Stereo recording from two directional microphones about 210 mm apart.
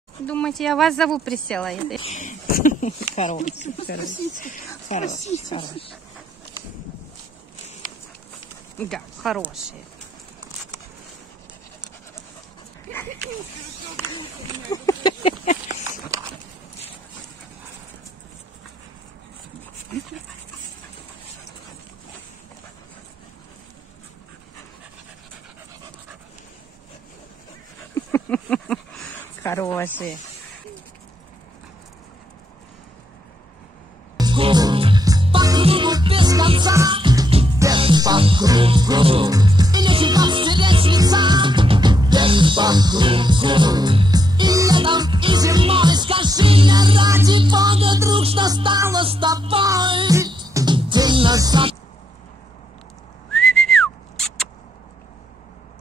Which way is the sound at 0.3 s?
5° left (ahead or behind).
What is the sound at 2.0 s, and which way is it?
Speech, 35° left (ahead or behind).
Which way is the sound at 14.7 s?
20° left (ahead or behind).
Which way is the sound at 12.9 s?
35° right (ahead or behind).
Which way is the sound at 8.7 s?
Centre (ahead or behind).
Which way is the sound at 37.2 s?
25° right (ahead or behind).